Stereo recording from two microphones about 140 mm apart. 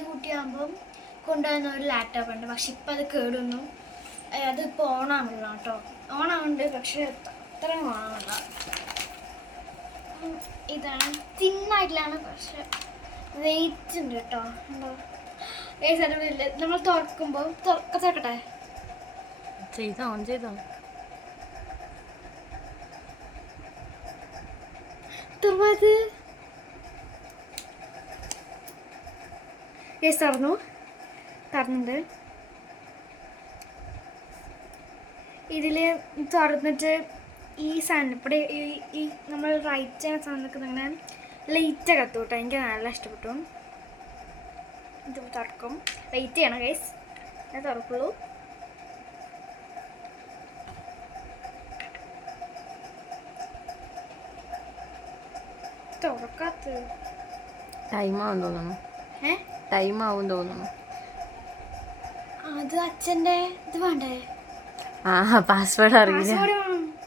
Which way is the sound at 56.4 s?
20° right (ahead or behind).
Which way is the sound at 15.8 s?
30° right (ahead or behind).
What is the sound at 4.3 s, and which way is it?
A child's voice, 30° right (ahead or behind).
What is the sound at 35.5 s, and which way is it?
A woman's voice, 15° right (ahead or behind).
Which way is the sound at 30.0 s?
20° right (ahead or behind).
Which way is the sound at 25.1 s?
35° right (ahead or behind).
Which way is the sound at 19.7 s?
5° right (ahead or behind).